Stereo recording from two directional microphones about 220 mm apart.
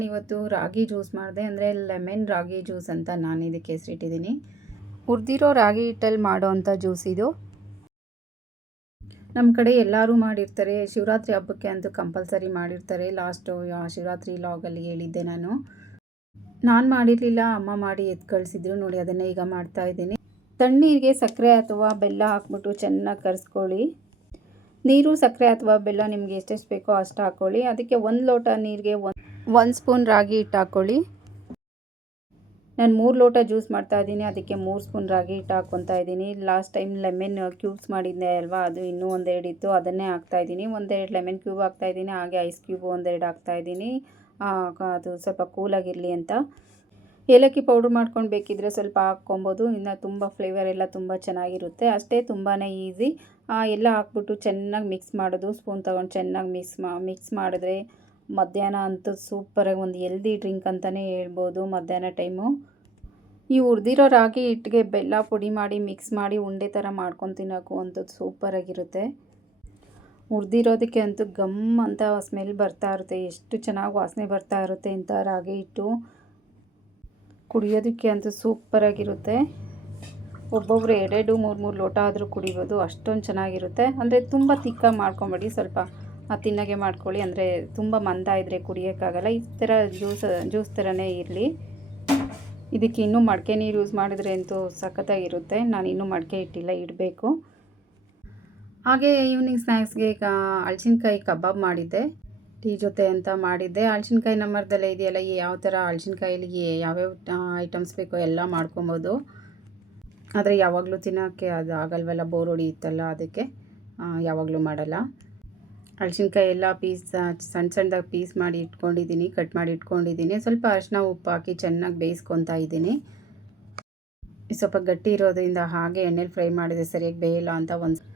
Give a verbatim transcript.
ಇವತ್ತು ರಾಗಿ ಜ್ಯೂಸ್ ಮಾಡಿದೆ, ಅಂದರೆ ಲೆಮನ್ ರಾಗಿ ಜ್ಯೂಸ್ ಅಂತ ನಾನು ಇದಕ್ಕೆ ಹೆಸರಿಟ್ಟಿದ್ದೀನಿ. ಹುರಿದಿರೋ ರಾಗಿ ಹಿಟ್ಟಲ್ಲಿ ಮಾಡೋ ಅಂಥ ಜ್ಯೂಸ್ ಇದು. ನಮ್ಮ ಕಡೆ ಎಲ್ಲರೂ ಮಾಡಿರ್ತಾರೆ, ಶಿವರಾತ್ರಿ ಹಬ್ಬಕ್ಕೆ ಅಂತೂ ಕಂಪಲ್ಸರಿ ಮಾಡಿರ್ತಾರೆ. ಲಾಸ್ಟು ಶಿವರಾತ್ರಿ ಲಾಗಲ್ಲಿ ಹೇಳಿದ್ದೆ ನಾನು ನಾನು ಮಾಡಿರಲಿಲ್ಲ, ಅಮ್ಮ ಮಾಡಿ ಎತ್ತು ಕಳಿಸಿದ್ರು ನೋಡಿ, ಅದನ್ನೇ ಈಗ ಮಾಡ್ತಾಯಿದ್ದೀನಿ. ತಣ್ಣೀರಿಗೆ ಸಕ್ಕರೆ ಅಥವಾ ಬೆಲ್ಲ ಹಾಕ್ಬಿಟ್ಟು ಚೆನ್ನಾಗಿ ಕರೆಸ್ಕೊಳ್ಳಿ. ನೀರು ಸಕ್ಕರೆ ಅಥವಾ ಬೆಲ್ಲ ನಿಮಗೆ ಎಷ್ಟೆಷ್ಟು ಬೇಕೋ ಅಷ್ಟು ಹಾಕ್ಕೊಳ್ಳಿ. ಅದಕ್ಕೆ ಒಂದು ಲೋಟ ನೀರಿಗೆ ಒಂದು ಒಂದು ಸ್ಪೂನ್ ರಾಗಿ ಹಿಟ್ಟು ಹಾಕ್ಕೊಳ್ಳಿ. ನಾನು ಮೂರು ಲೋಟ ಜ್ಯೂಸ್ ಮಾಡ್ತಾಯಿದ್ದೀನಿ, ಅದಕ್ಕೆ ಮೂರು ಸ್ಪೂನ್ ರಾಗಿ ಹಿಟ್ಟು ಹಾಕ್ಕೊತಾ ಇದ್ದೀನಿ. ಲಾಸ್ಟ್ ಟೈಮ್ ಲೆಮನ್ ಕ್ಯೂಬ್ಸ್ ಮಾಡಿದ್ದೆ ಅಲ್ವಾ, ಅದು ಇನ್ನೂ ಒಂದೆರಡು ಇತ್ತು, ಅದನ್ನೇ ಹಾಕ್ತಾಯಿದ್ದೀನಿ. ಒಂದೆರಡು ಲೆಮನ್ ಕ್ಯೂಬ್ ಹಾಕ್ತಾಯಿದ್ದೀನಿ, ಹಾಗೆ ಐಸ್ ಕ್ಯೂಬ್ ಒಂದೆರಡು ಹಾಕ್ತಾಯಿದ್ದೀನಿ. ಅದು ಸ್ವಲ್ಪ ಕೂಲಾಗಿರಲಿ ಅಂತ. ಏಲಕ್ಕಿ ಪೌಡ್ರ್ ಮಾಡ್ಕೊಂಡು ಬೇಕಿದ್ದರೆ ಸ್ವಲ್ಪ ಹಾಕ್ಕೊಬೋದು, ಇನ್ನು ತುಂಬ ಫ್ಲೇವರ್ ಎಲ್ಲ ತುಂಬ ಚೆನ್ನಾಗಿರುತ್ತೆ. ಅಷ್ಟೇ, ತುಂಬಾ ಈಸಿ. ಎಲ್ಲ ಹಾಕ್ಬಿಟ್ಟು ಚೆನ್ನಾಗಿ ಮಿಕ್ಸ್ ಮಾಡೋದು. ಸ್ಪೂನ್ ತೊಗೊಂಡು ಚೆನ್ನಾಗಿ ಮಿಕ್ಸ್ ಮಾ ಮಿಕ್ಸ್ ಮಾಡಿದ್ರೆ ಮಧ್ಯಾಹ್ನ ಅಂತೂ ಸೂಪರಾಗಿ ಒಂದು ಹೆಲ್ದಿ ಡ್ರಿಂಕ್ ಅಂತಲೇ ಹೇಳ್ಬೋದು. ಮಧ್ಯಾಹ್ನ ಟೈಮು ಈ ಹುರಿದಿರೋ ರಾಗಿ ಹಿಟ್ಟಿಗೆ ಬೆಲ್ಲ ಪುಡಿ ಮಾಡಿ ಮಿಕ್ಸ್ ಮಾಡಿ ಉಂಡೆ ಥರ ಮಾಡ್ಕೊಂಡು ತಿನ್ನೋಕ್ಕೂ ಅಂತೂ ಸೂಪರಾಗಿರುತ್ತೆ. ಹುರಿದಿರೋದಕ್ಕೆ ಅಂತೂ ಗಮ್ ಅಂತ ಸ್ಮೆಲ್ ಬರ್ತಾ ಇರುತ್ತೆ, ಎಷ್ಟು ಚೆನ್ನಾಗಿ ವಾಸನೆ ಬರ್ತಾ ಇರುತ್ತೆ ಇಂಥ ರಾಗಿ ಹಿಟ್ಟು. ಕುಡಿಯೋದಕ್ಕೆ ಅಂತೂ ಸೂಪರಾಗಿರುತ್ತೆ. ಒಬ್ಬೊಬ್ಬರು ಎರಡೆರಡು ಮೂರು ಮೂರು ಲೋಟ ಆದರೂ ಕುಡಿಬೋದು, ಅಷ್ಟೊಂದು ಚೆನ್ನಾಗಿರುತ್ತೆ. ಅಂದರೆ ತುಂಬ ತಿಕ್ಕಾಗಿ ಮಾಡ್ಕೊಬೇಡಿ, ಸ್ವಲ್ಪ ತಿನ್ನಗೆ ಮಾಡ್ಕೊಳ್ಳಿ. ಅಂದರೆ ತುಂಬ ಮಂದ ಇದ್ದರೆ ಕುಡಿಯೋಕ್ಕಾಗಲ್ಲ. ಈ ಥರ ಜ್ಯೂಸ್ ಜ್ಯೂಸ್ ಥರನೇ ಇರಲಿ. ಇದಕ್ಕೆ ಇನ್ನೂ ಮಡಿಕೆ ನೀರು ಯೂಸ್ ಮಾಡಿದ್ರೆ ಅಂತೂ ಸಖತ್ತಾಗಿರುತ್ತೆ. ನಾನು ಇನ್ನೂ ಮಡಿಕೆ ಇಟ್ಟಿಲ್ಲ, ಇಡಬೇಕು. ಹಾಗೆ ಈವ್ನಿಂಗ್ ಸ್ನ್ಯಾಕ್ಸ್ಗೆ ಈಗ ಹಲಸಿನಕಾಯಿ ಕಬಾಬ್ ಮಾಡಿದ್ದೆ, ಟೀ ಜೊತೆ ಅಂತ ಮಾಡಿದ್ದೆ. ಹಲಸಿನಕಾಯಿ ನಮ್ಮ ಮರದಲ್ಲೇ ಇದೆಯಲ್ಲ, ಯಾವ ಥರ ಹಲಸಿನಕಾಯಿಲಿಗೆ ಯಾವ್ಯಾವ ಐಟಮ್ಸ್ ಬೇಕೋ ಎಲ್ಲ ಮಾಡ್ಕೊಬೋದು. ಆದರೆ ಯಾವಾಗಲೂ ತಿನ್ನೋಕ್ಕೆ ಅದು ಆಗಲ್ವಲ್ಲ, ಬೋರ್ ಹೊಡಿಯುತ್ತಲ್ಲ, ಅದಕ್ಕೆ ಯಾವಾಗಲೂ ಮಾಡಲ್ಲ. ಹಲಸಿನಕಾಯಿ ಎಲ್ಲ ಪೀಸ್ ಸಣ್ಣ ಸಣ್ಣದಾಗಿ ಪೀಸ್ ಮಾಡಿ ಇಟ್ಕೊಂಡಿದ್ದೀನಿ, ಕಟ್ ಮಾಡಿ ಇಟ್ಕೊಂಡಿದ್ದೀನಿ. ಸ್ವಲ್ಪ ಅರಿಶಿನ ಉಪ್ಪು ಹಾಕಿ ಚೆನ್ನಾಗಿ ಬೇಯಿಸ್ಕೊತಾ ಇದ್ದೀನಿ. ಸ್ವಲ್ಪ ಗಟ್ಟಿ ಇರೋದ್ರಿಂದ ಹಾಗೆ ಎಣ್ಣೆಲಿ ಫ್ರೈ ಮಾಡಿದರೆ ಸರಿಯಾಗಿ ಬೇಯಿಲ್ಲ ಅಂತ ಒಂದು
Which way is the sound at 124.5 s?
10° right (ahead or behind).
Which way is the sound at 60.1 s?
35° right (ahead or behind).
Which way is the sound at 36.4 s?
10° right (ahead or behind).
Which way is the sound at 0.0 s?
15° right (ahead or behind).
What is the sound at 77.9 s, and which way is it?
Speech, 10° right (ahead or behind).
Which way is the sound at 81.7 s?
5° right (ahead or behind).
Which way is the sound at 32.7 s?
10° right (ahead or behind).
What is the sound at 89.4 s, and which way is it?
A woman's voice, 5° right (ahead or behind).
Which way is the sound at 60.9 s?
35° right (ahead or behind).